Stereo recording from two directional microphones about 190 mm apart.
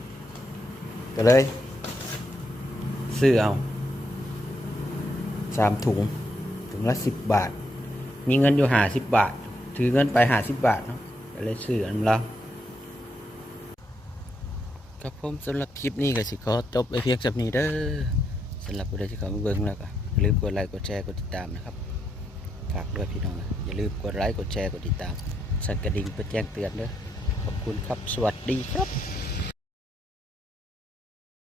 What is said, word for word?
ก็เลยซื้อเอาสามถุงถุงละสิบบาทมีเงินอยู่ห้าสิบบาทถือเงินไปห้าสิบบาทเนาะก็เลยซื้ออันละครับผมสำหรับคลิปนี้ก็สิขอจบไปเพียงจำนี้เด้อสำหรับผู้ใดที่เข้ามาเบิ่งแล้วก็อย่าลืมกดไลค์กดแชร์กดติดตามนะครับฝากด้วยพี่น้องอย่าลืมกดไลค์กดแชร์กดติดตามสั่นกระดิ่งเพื่อแจ้งเตือนเด้อขอบคุณครับสวัสดีครับ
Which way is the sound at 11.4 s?
5° left (ahead or behind).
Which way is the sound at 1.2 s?
15° left (ahead or behind).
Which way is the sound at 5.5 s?
15° left (ahead or behind).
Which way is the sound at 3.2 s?
Centre (ahead or behind).